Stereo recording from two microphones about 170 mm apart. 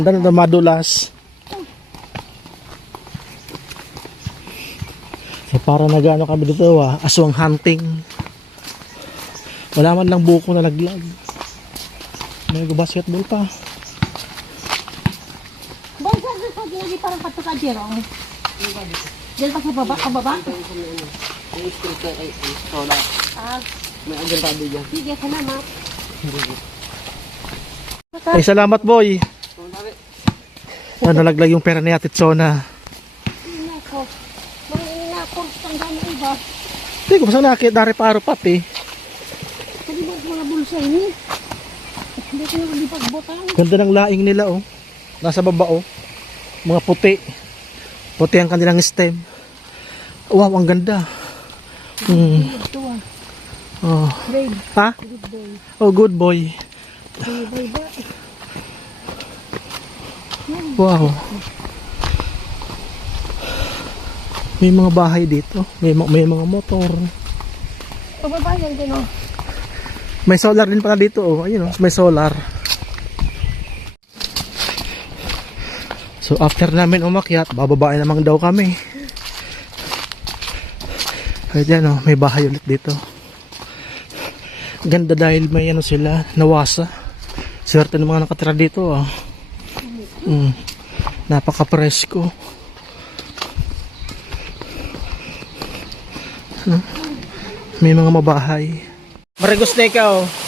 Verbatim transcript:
Dan ada madulas. Eh, para nagano kami dito, ah, aswang hunting. Wala man lang buko na laglag. May basketball pa. Bang, saan sa pag-iwi parang katukadiro? Diyan pa sa baba, ang baba? May sticker ay sola. Ah. May agad tabi dyan. Sige, salamat. Ay, salamat boy. Ah, nalaglag yung pera ni Ate Tsona. Nako. May nakonsang gano'n iba. Hindi ko masang nakit, dari paro pati. Sabi mo mga bulsa ini. Hindi ko nang dipagbotang. Ganda ng laing nila oh. Nasa baba oh. Mga puti. Puti ang kanilang stem. Wow, ang ganda. Hmm. Oh. Ha? Good boy. Oh, good boy. Wow. May mga bahay dito. May, may mga motor. Pababayan din oh. May solar din pala dito oh. Ayun oh, may solar. So after namin umakyat, bababae naman daw kami. Ayan oh, may bahay ulit dito. Ganda dahil may ano sila, nawasa. Swerte ng mga nakatira dito oh. Mm. Napaka-presko. Ano? May mga mabahay. Marigos na ikaw.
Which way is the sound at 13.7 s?
Centre (ahead or behind).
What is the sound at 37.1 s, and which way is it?
Speech, 20° left (ahead or behind).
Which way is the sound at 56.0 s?
35° left (ahead or behind).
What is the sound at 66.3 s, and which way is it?
Speech, 45° left (ahead or behind).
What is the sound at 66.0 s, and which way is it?
Speech, 30° left (ahead or behind).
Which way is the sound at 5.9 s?
40° left (ahead or behind).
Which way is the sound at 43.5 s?
45° left (ahead or behind).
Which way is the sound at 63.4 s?
40° left (ahead or behind).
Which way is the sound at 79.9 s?
Centre (ahead or behind).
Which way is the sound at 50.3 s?
20° left (ahead or behind).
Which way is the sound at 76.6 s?
25° left (ahead or behind).